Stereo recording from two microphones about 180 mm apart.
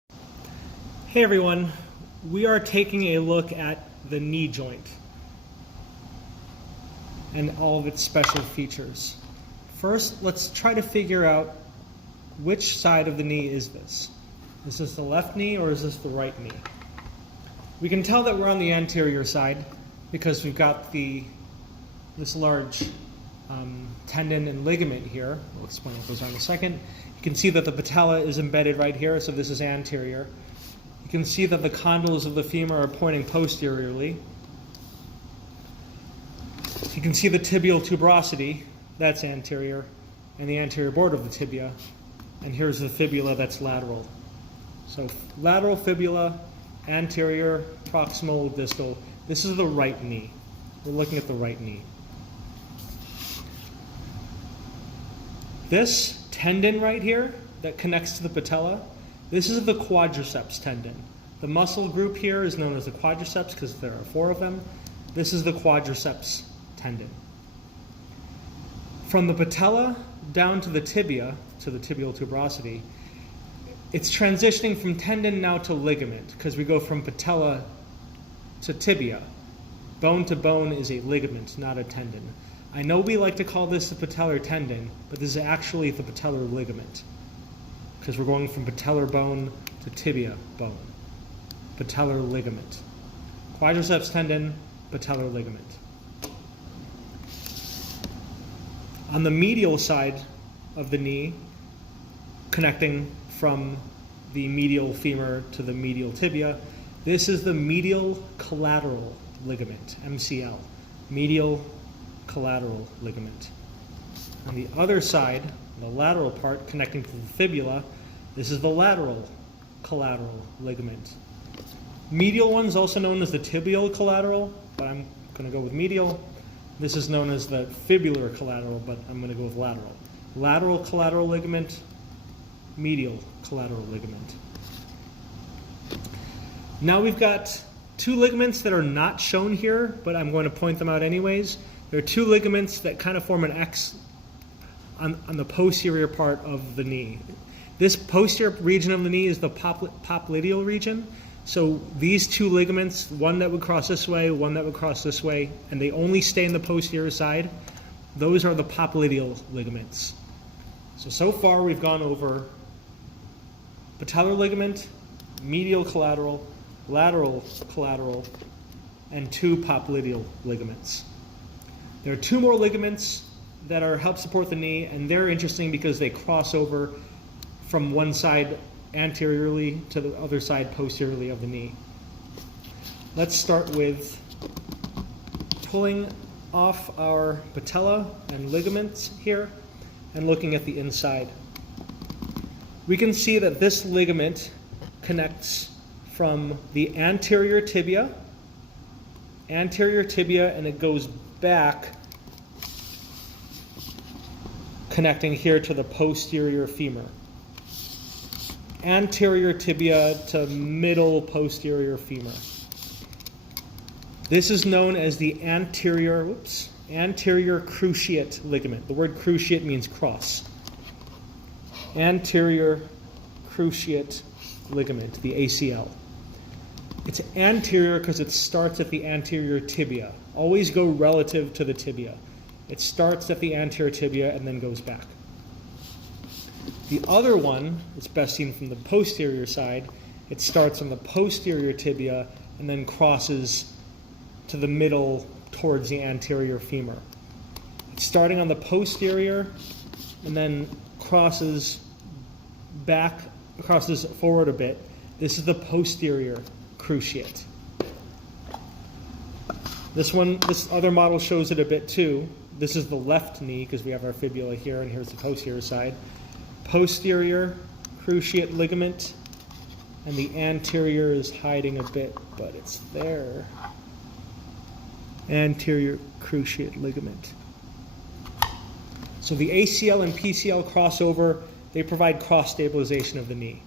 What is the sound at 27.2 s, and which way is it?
A man's voice, 70° right (ahead or behind).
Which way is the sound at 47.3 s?
65° right (ahead or behind).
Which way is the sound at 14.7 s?
75° right (ahead or behind).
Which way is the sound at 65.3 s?
70° right (ahead or behind).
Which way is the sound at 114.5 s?
65° right (ahead or behind).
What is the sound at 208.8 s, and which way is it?
Speech, 65° right (ahead or behind).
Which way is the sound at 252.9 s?
55° right (ahead or behind).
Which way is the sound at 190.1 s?
55° right (ahead or behind).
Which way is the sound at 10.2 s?
75° right (ahead or behind).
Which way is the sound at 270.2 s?
65° right (ahead or behind).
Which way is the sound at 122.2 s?
70° right (ahead or behind).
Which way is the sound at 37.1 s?
75° right (ahead or behind).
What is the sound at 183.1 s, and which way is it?
Speech, 75° right (ahead or behind).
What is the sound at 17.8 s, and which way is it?
Speech, 55° right (ahead or behind).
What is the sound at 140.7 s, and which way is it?
Speech, 55° right (ahead or behind).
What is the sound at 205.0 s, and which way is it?
Speech, 60° right (ahead or behind).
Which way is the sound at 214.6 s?
60° right (ahead or behind).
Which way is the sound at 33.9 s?
60° right (ahead or behind).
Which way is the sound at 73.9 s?
75° right (ahead or behind).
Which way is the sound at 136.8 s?
65° right (ahead or behind).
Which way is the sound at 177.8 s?
65° right (ahead or behind).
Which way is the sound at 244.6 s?
60° right (ahead or behind).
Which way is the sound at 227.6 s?
70° right (ahead or behind).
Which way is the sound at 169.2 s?
65° right (ahead or behind).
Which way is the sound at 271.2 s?
70° right (ahead or behind).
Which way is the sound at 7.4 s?
65° right (ahead or behind).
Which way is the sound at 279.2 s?
70° right (ahead or behind).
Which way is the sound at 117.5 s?
65° right (ahead or behind).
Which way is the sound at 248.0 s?
65° right (ahead or behind).